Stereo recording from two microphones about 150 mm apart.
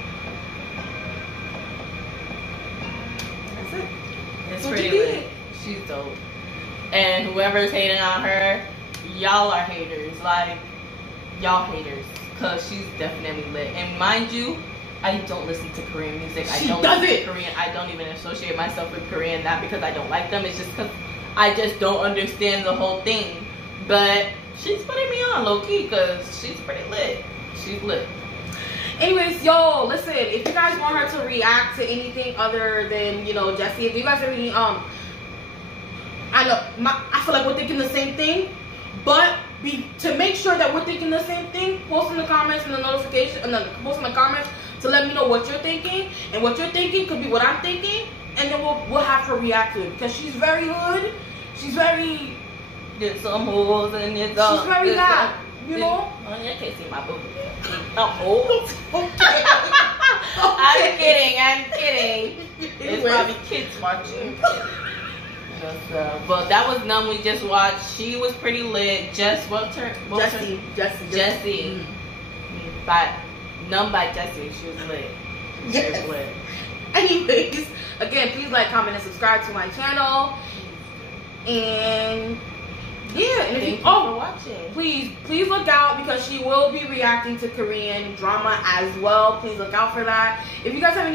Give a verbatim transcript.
That's it. It's pretty lit. She's dope. And whoever's hating on her, y'all are haters. Like, y'all haters. Because she's definitely lit. And mind you, I don't listen to Korean music. She I don't does listen it. to Korean. I don't even associate myself with Korean. Not because I don't like them. It's just because I just don't understand the whole thing. But she's putting me on low-key because she's pretty lit. She's lit. Anyways, yo, listen. If you guys want her to react to anything other than, you know, Jessie, if you guys are reading, um, I know, my, I feel like we're thinking the same thing. But be, to make sure that we're thinking the same thing, post in the comments and the notification, and then post in the comments to let me know what you're thinking. And what you're thinking could be what I'm thinking. And then we'll, we'll have her react to it. Because she's very hood. She's very... Get some holes in it. She's very that, you know? Oh, you can't see my booty. I'm old. Okay. I'm kidding. I'm kidding. It's probably kids watching. Just, uh, but that was none we just watched. She was pretty lit. Jess, what's her? What's Jessie. Her? Jessie. Jessie. Mm-hmm. By, none by Jessie. She was lit. She yes. was lit. Anyways, again, please like, comment, and subscribe to my channel. And yeah, and if you, oh, for watching. Please, please look out because she will be reacting to Korean drama as well. Please look out for that. If you guys have any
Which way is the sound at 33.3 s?
15° left (ahead or behind).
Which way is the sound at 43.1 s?
20° left (ahead or behind).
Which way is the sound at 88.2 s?
20° left (ahead or behind).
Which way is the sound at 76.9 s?
15° left (ahead or behind).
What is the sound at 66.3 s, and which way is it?
A man's voice, 10° right (ahead or behind).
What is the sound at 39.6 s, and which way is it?
A woman's voice, 20° left (ahead or behind).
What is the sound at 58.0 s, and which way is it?
A man's voice, 10° right (ahead or behind).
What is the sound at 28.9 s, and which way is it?
A woman's voice, 15° left (ahead or behind).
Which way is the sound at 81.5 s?
15° left (ahead or behind).